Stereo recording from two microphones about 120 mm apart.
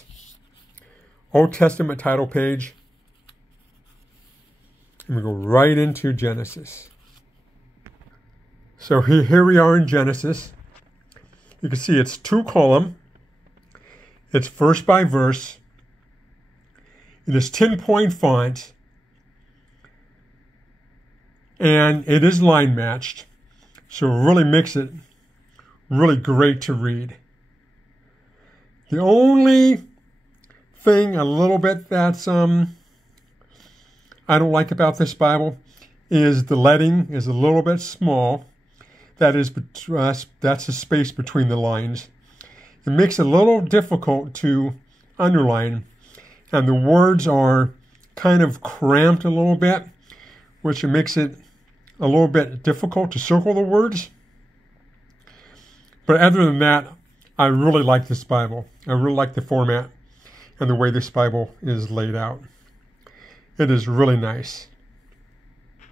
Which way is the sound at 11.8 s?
10° left (ahead or behind).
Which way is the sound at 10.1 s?
25° right (ahead or behind).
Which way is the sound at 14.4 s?
10° left (ahead or behind).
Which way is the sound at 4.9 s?
15° left (ahead or behind).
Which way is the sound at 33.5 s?
Centre (ahead or behind).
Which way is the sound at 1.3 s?
5° left (ahead or behind).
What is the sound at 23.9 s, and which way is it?
Speech, 5° left (ahead or behind).